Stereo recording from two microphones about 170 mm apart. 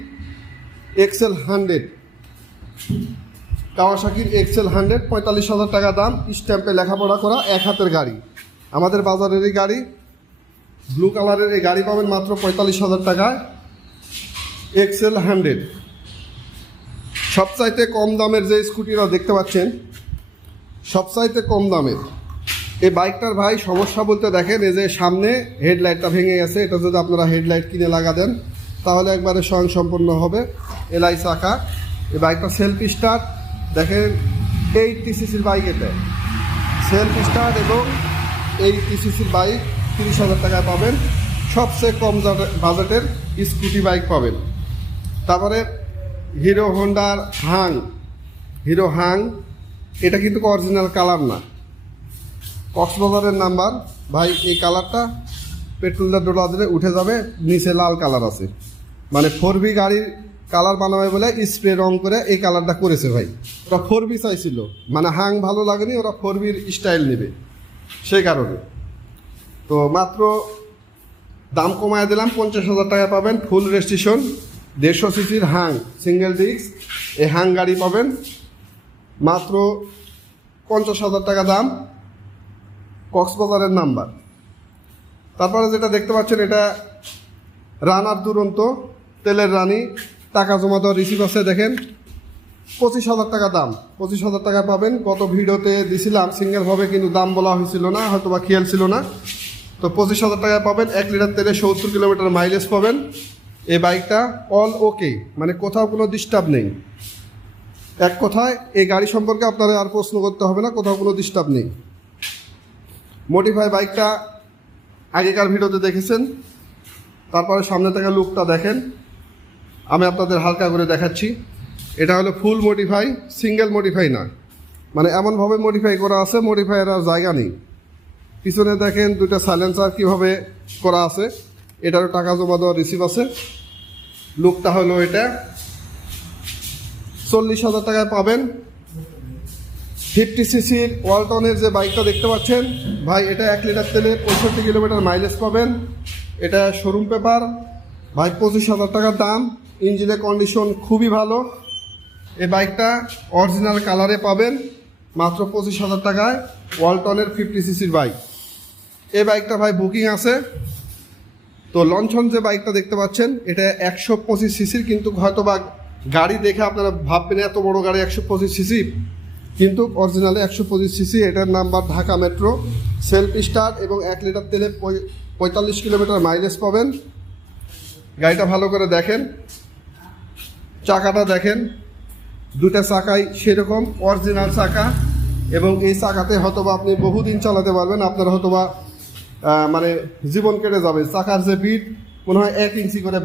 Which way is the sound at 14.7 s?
15° right (ahead or behind).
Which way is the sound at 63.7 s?
35° right (ahead or behind).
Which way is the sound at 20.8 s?
25° right (ahead or behind).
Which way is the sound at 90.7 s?
Centre (ahead or behind).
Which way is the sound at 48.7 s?
10° right (ahead or behind).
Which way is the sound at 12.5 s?
Centre (ahead or behind).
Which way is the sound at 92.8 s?
15° right (ahead or behind).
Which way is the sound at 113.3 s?
20° right (ahead or behind).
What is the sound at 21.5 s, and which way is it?
A man's voice, centre (ahead or behind).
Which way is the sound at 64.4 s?
25° right (ahead or behind).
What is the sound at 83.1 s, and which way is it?
A man's voice, 10° right (ahead or behind).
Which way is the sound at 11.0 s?
15° right (ahead or behind).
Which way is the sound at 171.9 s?
30° right (ahead or behind).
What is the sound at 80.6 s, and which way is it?
A man's voice, 5° right (ahead or behind).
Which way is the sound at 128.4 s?
10° right (ahead or behind).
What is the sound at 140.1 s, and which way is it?
A man's voice, 20° right (ahead or behind).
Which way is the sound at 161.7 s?
10° right (ahead or behind).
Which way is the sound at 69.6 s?
5° right (ahead or behind).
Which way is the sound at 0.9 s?
20° right (ahead or behind).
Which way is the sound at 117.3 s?
10° right (ahead or behind).